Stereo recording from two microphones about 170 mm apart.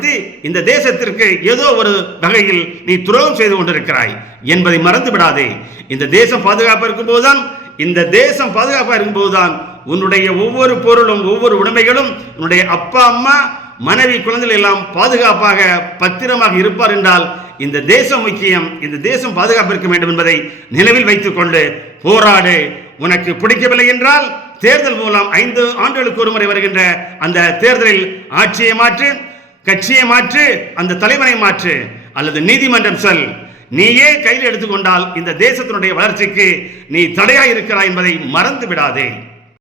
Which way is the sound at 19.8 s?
15° left (ahead or behind).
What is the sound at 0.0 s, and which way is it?
A man's voice, 15° left (ahead or behind).